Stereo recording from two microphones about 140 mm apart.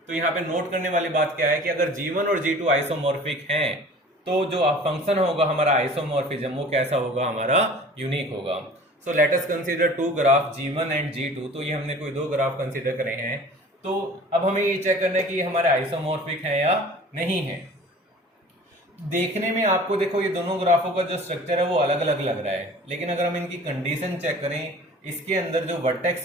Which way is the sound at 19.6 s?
50° right (ahead or behind).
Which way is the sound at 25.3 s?
55° right (ahead or behind).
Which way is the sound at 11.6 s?
50° right (ahead or behind).